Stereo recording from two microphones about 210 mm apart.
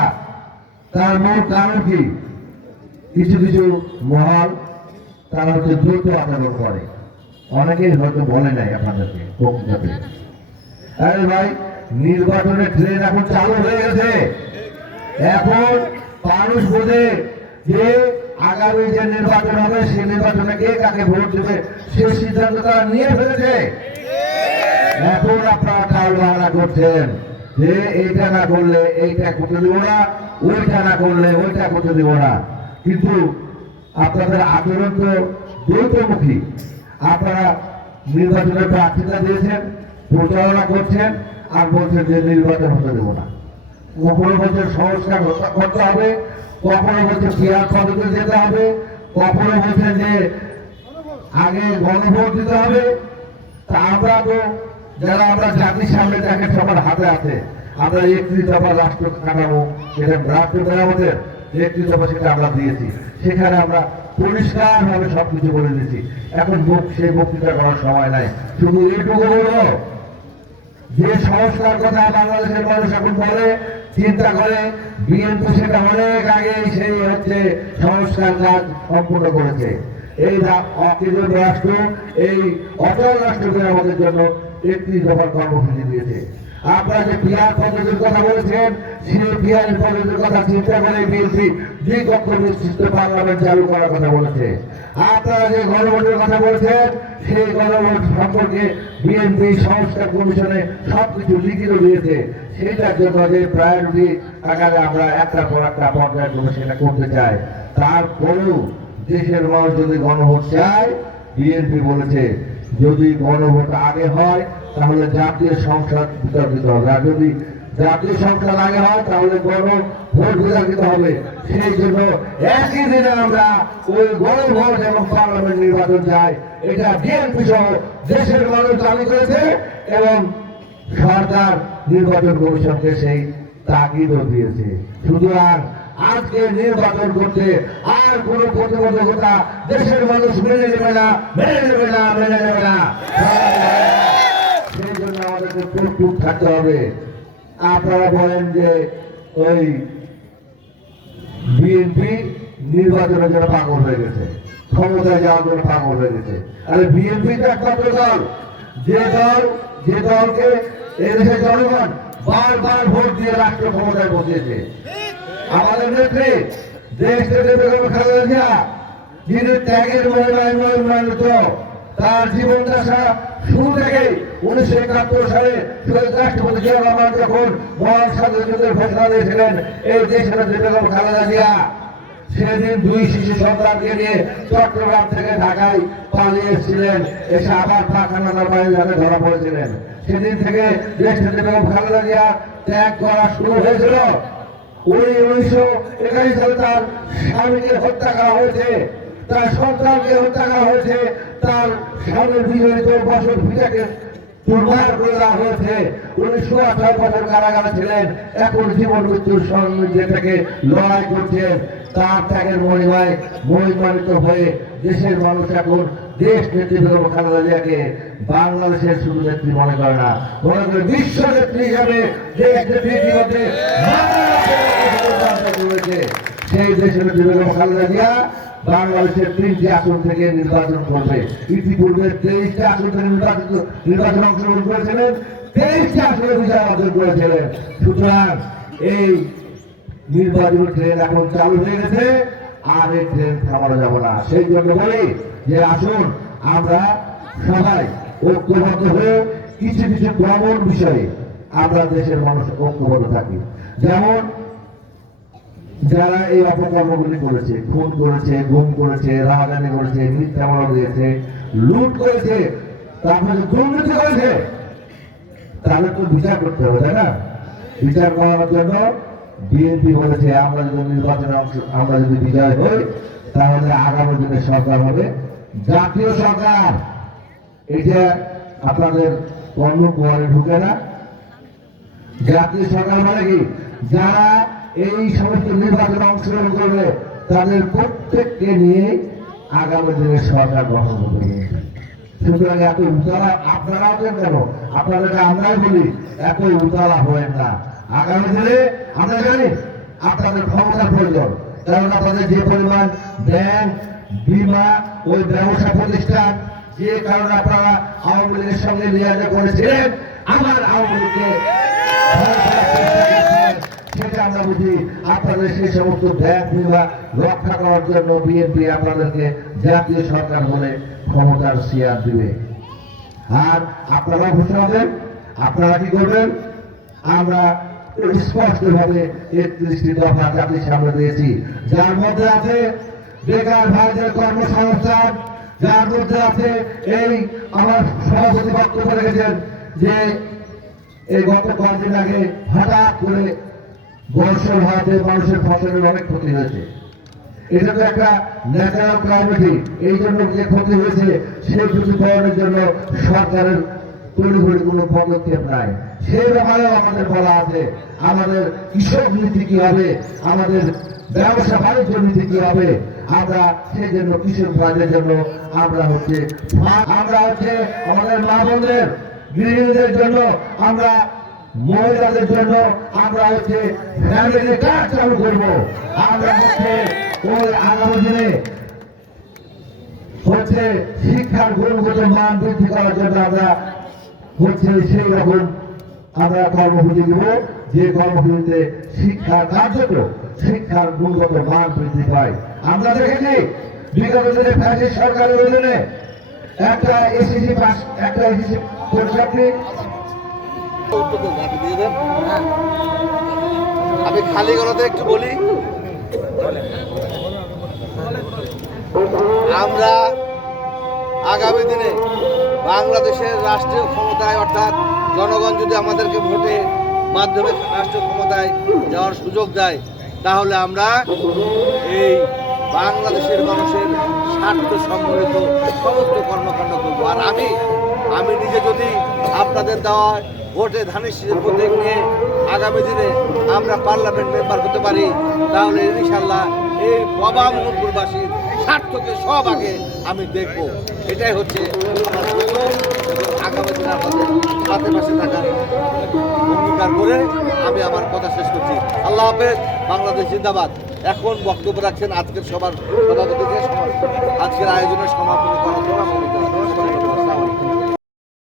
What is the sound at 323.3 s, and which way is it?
A man's voice, 50° right (ahead or behind).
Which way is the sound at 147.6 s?
50° right (ahead or behind).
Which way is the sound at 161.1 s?
45° right (ahead or behind).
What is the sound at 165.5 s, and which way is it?
A man's voice, 50° right (ahead or behind).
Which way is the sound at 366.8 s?
50° right (ahead or behind).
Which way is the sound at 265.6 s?
50° right (ahead or behind).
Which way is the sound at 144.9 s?
55° right (ahead or behind).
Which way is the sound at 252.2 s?
50° right (ahead or behind).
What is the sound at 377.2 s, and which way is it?
A man's voice, 45° right (ahead or behind).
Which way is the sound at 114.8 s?
45° right (ahead or behind).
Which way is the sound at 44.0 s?
50° right (ahead or behind).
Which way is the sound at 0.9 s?
50° right (ahead or behind).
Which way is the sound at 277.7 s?
50° right (ahead or behind).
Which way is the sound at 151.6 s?
45° right (ahead or behind).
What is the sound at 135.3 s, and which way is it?
A man's voice, 50° right (ahead or behind).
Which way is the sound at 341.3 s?
50° right (ahead or behind).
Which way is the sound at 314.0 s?
55° right (ahead or behind).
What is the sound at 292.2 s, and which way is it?
A man's voice, 50° right (ahead or behind).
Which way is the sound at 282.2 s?
50° right (ahead or behind).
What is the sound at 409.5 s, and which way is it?
A man's voice, 5° right (ahead or behind).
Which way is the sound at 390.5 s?
50° right (ahead or behind).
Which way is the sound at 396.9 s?
50° right (ahead or behind).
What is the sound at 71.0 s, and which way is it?
A man's voice, 50° right (ahead or behind).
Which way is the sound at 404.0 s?
5° right (ahead or behind).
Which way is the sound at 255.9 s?
50° right (ahead or behind).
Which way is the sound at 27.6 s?
50° right (ahead or behind).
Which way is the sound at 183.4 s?
45° right (ahead or behind).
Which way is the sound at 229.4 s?
45° right (ahead or behind).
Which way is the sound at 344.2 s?
50° right (ahead or behind).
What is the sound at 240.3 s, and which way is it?
A man's voice, 50° right (ahead or behind).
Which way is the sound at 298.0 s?
50° right (ahead or behind).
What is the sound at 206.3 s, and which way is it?
A man's voice, 45° right (ahead or behind).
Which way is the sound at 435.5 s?
5° right (ahead or behind).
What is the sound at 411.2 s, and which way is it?
A man's voice, 5° right (ahead or behind).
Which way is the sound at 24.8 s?
55° right (ahead or behind).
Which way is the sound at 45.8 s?
50° right (ahead or behind).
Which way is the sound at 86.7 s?
50° right (ahead or behind).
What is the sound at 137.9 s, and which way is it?
A man's voice, 50° right (ahead or behind).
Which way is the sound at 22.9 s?
45° right (ahead or behind).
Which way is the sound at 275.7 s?
50° right (ahead or behind).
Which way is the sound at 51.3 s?
50° right (ahead or behind).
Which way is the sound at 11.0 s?
50° right (ahead or behind).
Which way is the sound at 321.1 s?
50° right (ahead or behind).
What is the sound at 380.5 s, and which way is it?
A man's voice, 45° right (ahead or behind).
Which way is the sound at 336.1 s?
50° right (ahead or behind).